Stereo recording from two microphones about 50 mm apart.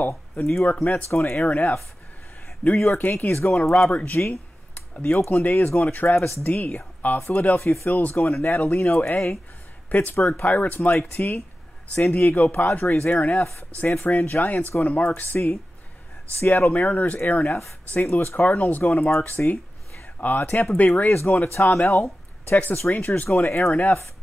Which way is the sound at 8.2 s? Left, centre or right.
Left.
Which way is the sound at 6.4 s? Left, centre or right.
Left.